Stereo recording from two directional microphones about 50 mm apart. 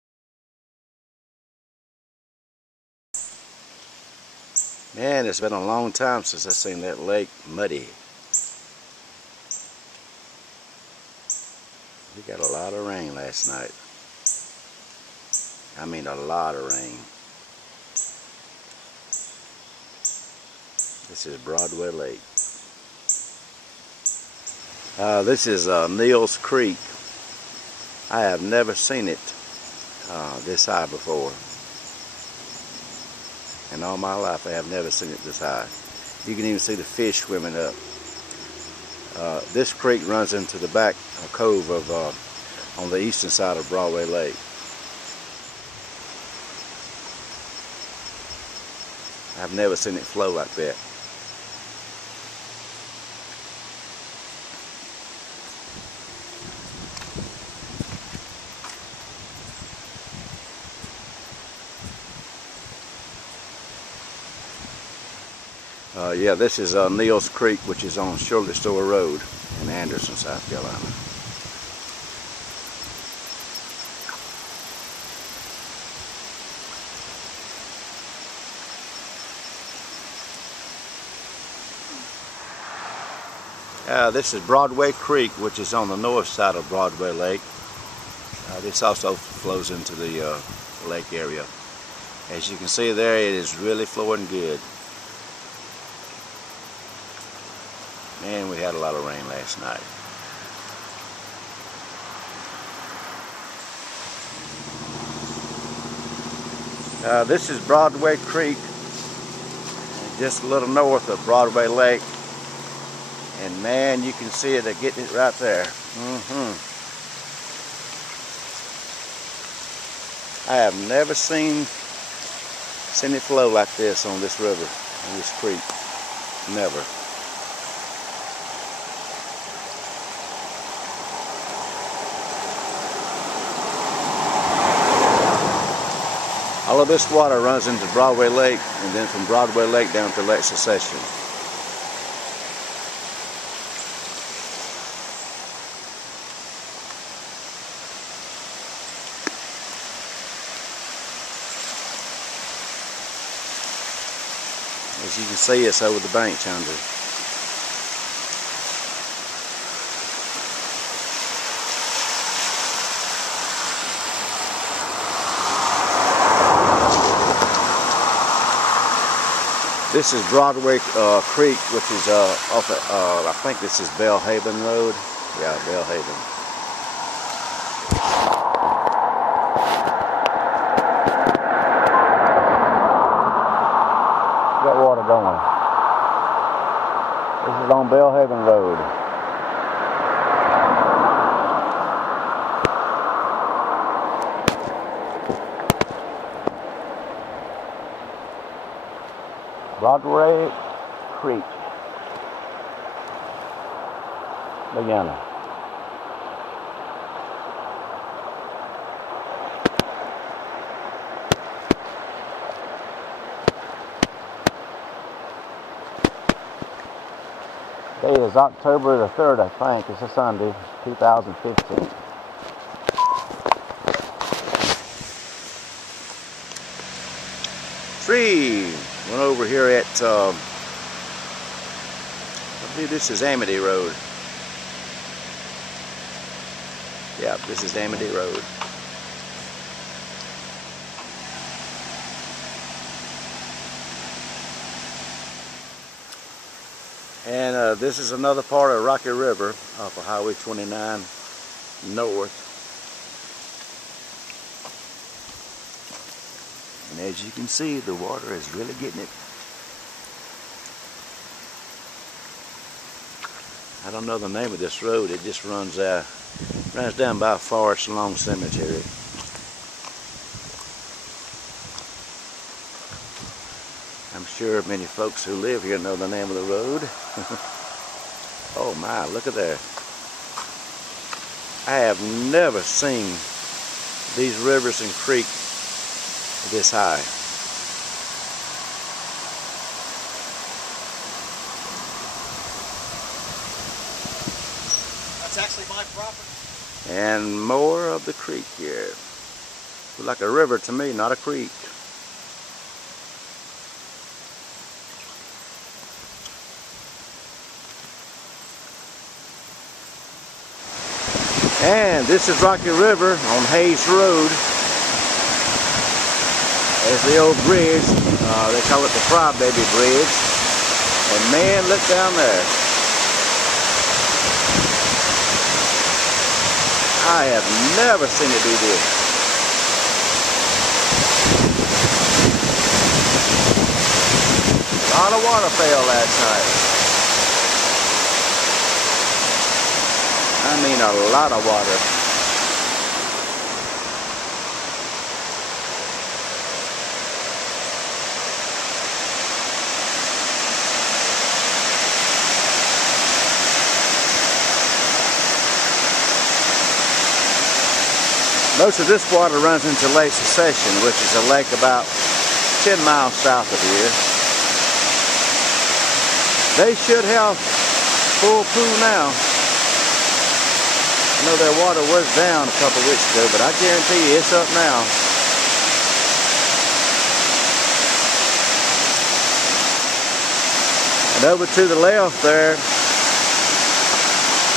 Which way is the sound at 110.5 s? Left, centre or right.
Centre.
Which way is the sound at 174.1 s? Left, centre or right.
Left.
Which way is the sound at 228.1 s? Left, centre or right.
Left.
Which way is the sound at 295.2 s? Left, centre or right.
Left.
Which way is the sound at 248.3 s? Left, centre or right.
Centre.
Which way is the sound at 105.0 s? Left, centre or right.
Left.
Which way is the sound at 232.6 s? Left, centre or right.
Centre.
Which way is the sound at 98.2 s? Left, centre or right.
Centre.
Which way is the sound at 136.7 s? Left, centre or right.
Left.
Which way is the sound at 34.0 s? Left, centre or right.
Left.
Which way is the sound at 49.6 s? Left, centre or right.
Left.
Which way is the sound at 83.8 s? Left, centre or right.
Centre.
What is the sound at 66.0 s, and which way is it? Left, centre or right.
Speech, left.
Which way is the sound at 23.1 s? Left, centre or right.
Right.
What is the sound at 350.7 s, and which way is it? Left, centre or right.
Waterfall, centre.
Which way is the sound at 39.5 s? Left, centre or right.
Left.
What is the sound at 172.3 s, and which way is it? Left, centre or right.
Speech, centre.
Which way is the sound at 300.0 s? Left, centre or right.
Left.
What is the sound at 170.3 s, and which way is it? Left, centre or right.
Speech, left.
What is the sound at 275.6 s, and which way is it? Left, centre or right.
Speech, left.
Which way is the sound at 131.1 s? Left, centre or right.
Right.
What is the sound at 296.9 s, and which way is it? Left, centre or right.
Speech, left.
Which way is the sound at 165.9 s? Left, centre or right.
Right.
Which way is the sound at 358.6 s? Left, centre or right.
Centre.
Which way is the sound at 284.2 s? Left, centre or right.
Centre.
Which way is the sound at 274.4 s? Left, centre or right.
Centre.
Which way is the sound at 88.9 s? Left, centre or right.
Centre.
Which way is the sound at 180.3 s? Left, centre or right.
Centre.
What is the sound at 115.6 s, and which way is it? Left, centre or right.
Speech, centre.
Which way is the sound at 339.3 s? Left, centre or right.
Centre.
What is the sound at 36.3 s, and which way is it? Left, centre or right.
Speech, left.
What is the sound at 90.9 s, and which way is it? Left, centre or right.
Speech, centre.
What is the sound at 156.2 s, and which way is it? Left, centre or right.
Speech, left.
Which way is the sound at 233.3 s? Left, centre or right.
Centre.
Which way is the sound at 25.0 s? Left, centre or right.
Left.